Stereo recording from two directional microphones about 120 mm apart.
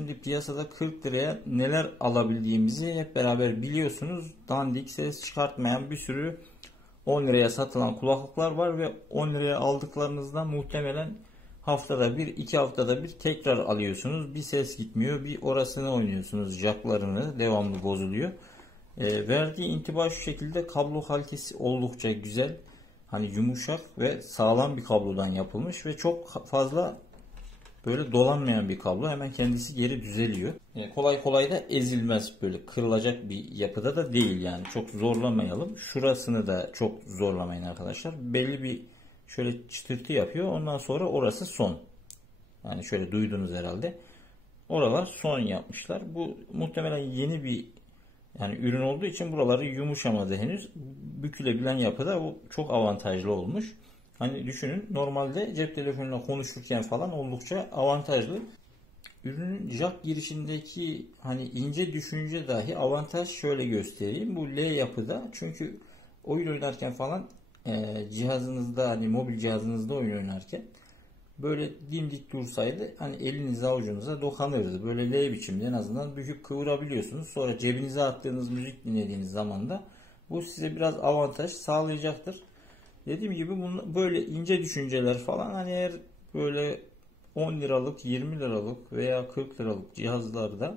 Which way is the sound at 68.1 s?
25° left (ahead or behind).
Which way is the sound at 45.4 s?
15° left (ahead or behind).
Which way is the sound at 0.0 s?
25° left (ahead or behind).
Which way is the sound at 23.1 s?
25° left (ahead or behind).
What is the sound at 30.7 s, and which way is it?
Speech, 35° left (ahead or behind).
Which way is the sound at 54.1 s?
20° left (ahead or behind).